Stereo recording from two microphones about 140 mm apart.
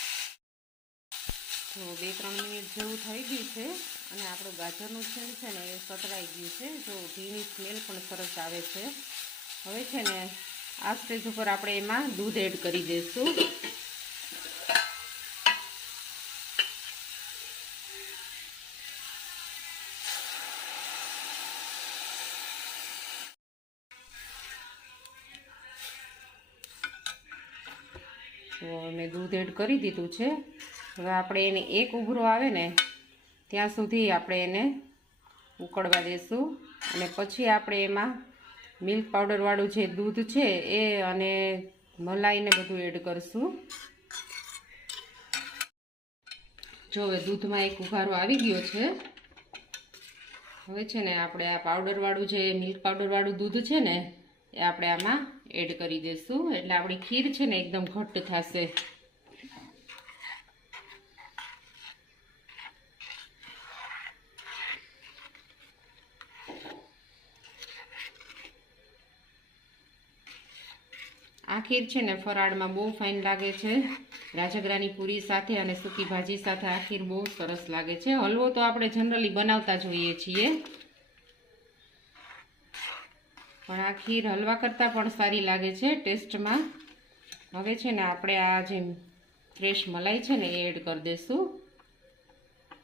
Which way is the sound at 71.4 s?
40° right (ahead or behind).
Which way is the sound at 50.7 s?
35° right (ahead or behind).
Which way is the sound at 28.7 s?
10° right (ahead or behind).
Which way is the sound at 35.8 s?
15° right (ahead or behind).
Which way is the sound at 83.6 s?
45° right (ahead or behind).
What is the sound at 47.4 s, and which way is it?
Speech, 30° right (ahead or behind).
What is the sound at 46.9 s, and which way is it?
Speech, 40° right (ahead or behind).